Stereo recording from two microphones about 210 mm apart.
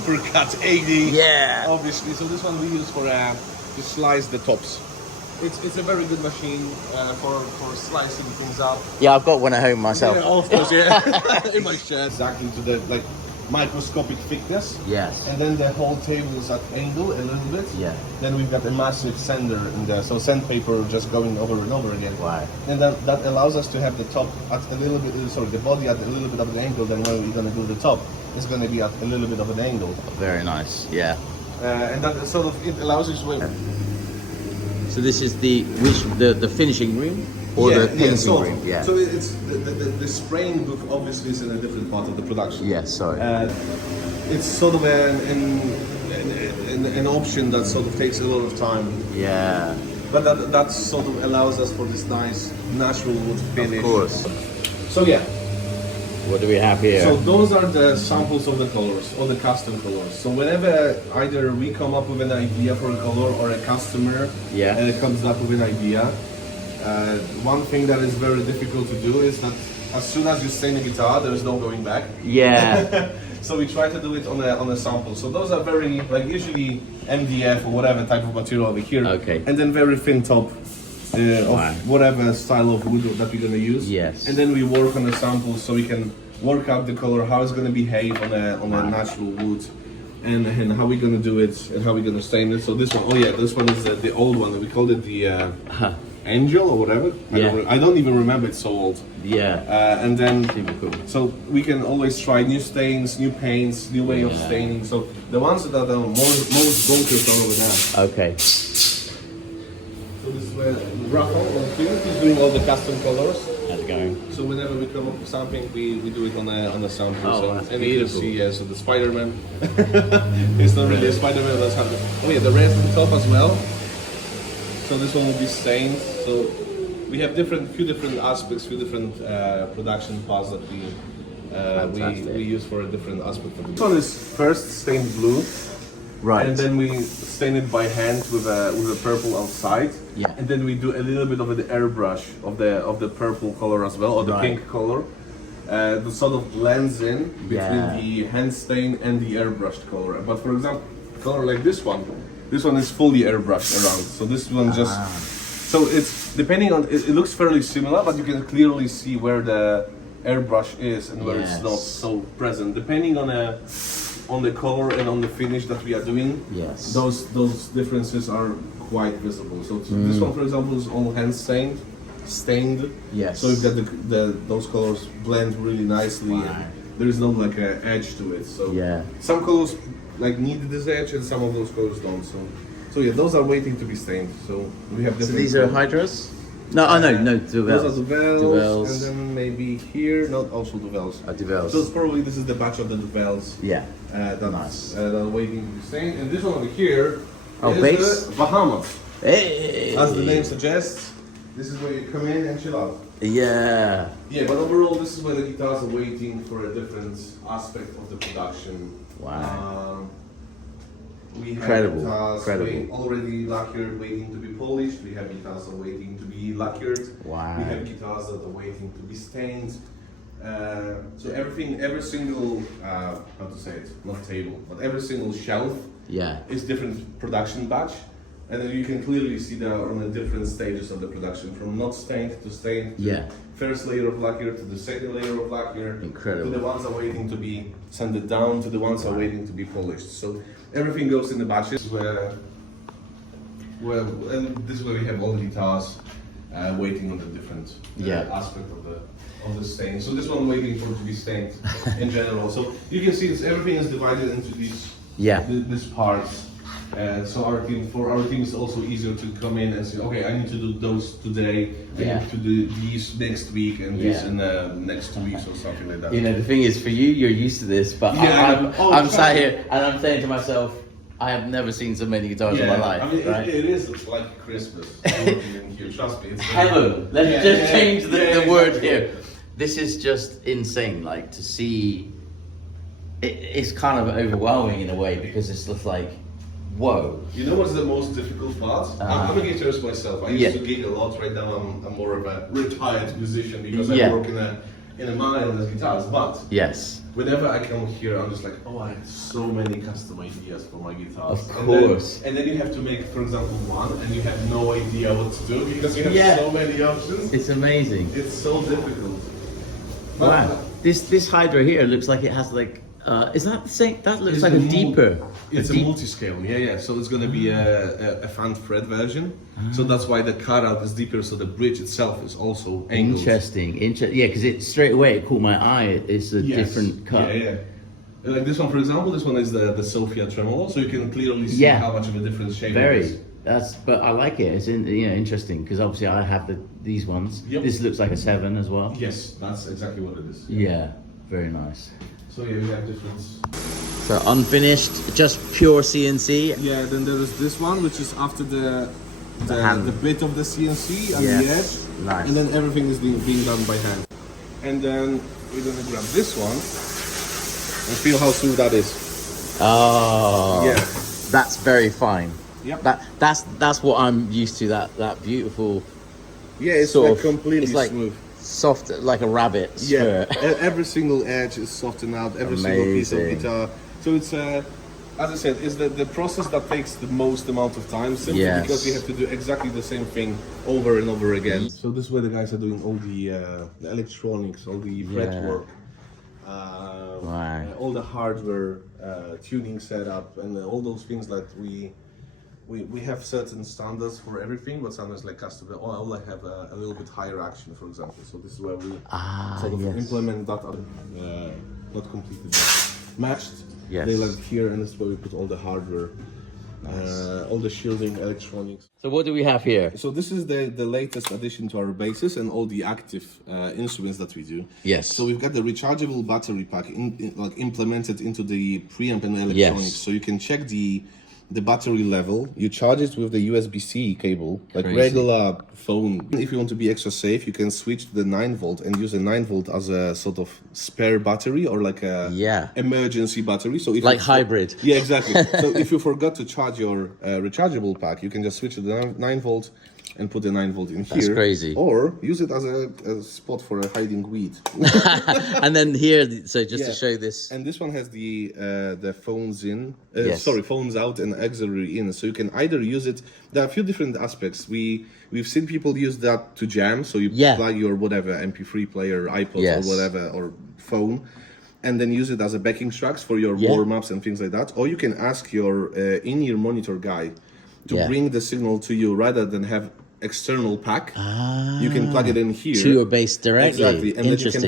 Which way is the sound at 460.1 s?
50° right (ahead or behind).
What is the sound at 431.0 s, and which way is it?
Speech, 50° right (ahead or behind).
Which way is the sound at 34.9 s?
30° right (ahead or behind).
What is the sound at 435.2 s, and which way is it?
Speech, 20° right (ahead or behind).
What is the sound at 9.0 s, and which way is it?
Speech, 5° right (ahead or behind).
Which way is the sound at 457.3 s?
30° right (ahead or behind).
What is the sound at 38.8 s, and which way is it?
Speech, 55° right (ahead or behind).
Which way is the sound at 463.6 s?
30° right (ahead or behind).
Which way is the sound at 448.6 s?
60° right (ahead or behind).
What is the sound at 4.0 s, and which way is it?
Speech, 50° right (ahead or behind).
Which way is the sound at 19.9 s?
40° left (ahead or behind).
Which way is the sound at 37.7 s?
15° right (ahead or behind).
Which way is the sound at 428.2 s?
55° right (ahead or behind).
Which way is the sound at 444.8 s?
30° right (ahead or behind).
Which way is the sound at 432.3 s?
15° right (ahead or behind).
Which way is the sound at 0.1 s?
55° right (ahead or behind).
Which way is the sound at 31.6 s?
10° left (ahead or behind).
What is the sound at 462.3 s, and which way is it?
Speech, 40° right (ahead or behind).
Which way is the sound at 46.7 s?
50° right (ahead or behind).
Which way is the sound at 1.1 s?
15° right (ahead or behind).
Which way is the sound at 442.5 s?
35° right (ahead or behind).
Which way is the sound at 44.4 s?
55° right (ahead or behind).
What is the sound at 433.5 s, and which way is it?
A man's voice, 30° right (ahead or behind).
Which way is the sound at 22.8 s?
40° left (ahead or behind).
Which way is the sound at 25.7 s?
45° left (ahead or behind).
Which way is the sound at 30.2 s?
5° right (ahead or behind).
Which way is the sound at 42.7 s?
20° right (ahead or behind).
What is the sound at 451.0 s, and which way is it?
Speech, 50° right (ahead or behind).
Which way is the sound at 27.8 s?
40° left (ahead or behind).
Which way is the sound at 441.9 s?
45° right (ahead or behind).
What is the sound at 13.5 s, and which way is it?
Speech, 40° left (ahead or behind).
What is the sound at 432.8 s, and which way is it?
A man's voice, 30° right (ahead or behind).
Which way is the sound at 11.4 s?
20° left (ahead or behind).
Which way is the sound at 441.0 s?
15° right (ahead or behind).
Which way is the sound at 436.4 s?
60° right (ahead or behind).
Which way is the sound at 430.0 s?
40° right (ahead or behind).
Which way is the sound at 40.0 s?
25° right (ahead or behind).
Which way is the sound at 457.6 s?
45° right (ahead or behind).